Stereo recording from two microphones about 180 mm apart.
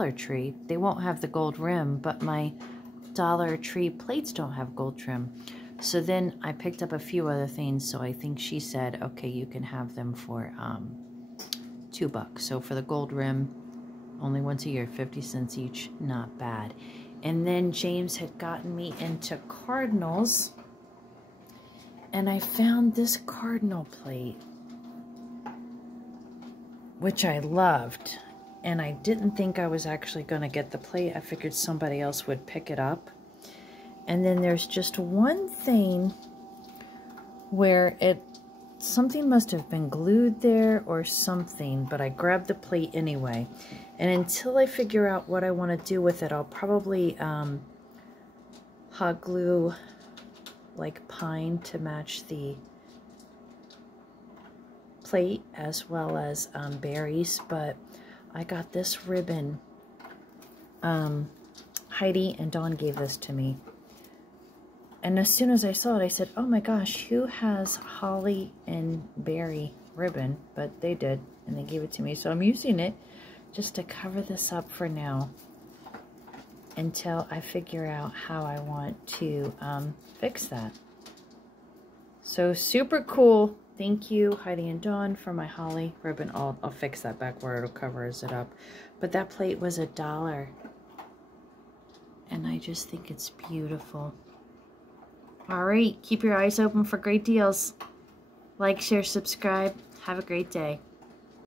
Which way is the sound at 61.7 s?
10° left (ahead or behind).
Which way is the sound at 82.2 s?
10° left (ahead or behind).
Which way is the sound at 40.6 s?
15° left (ahead or behind).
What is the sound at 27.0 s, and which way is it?
Speech, 15° left (ahead or behind).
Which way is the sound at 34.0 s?
Centre (ahead or behind).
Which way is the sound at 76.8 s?
5° left (ahead or behind).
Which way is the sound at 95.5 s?
Centre (ahead or behind).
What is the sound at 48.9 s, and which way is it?
Speech, centre (ahead or behind).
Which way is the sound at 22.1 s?
20° left (ahead or behind).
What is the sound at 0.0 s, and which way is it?
Speech, 5° left (ahead or behind).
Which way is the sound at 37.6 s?
25° left (ahead or behind).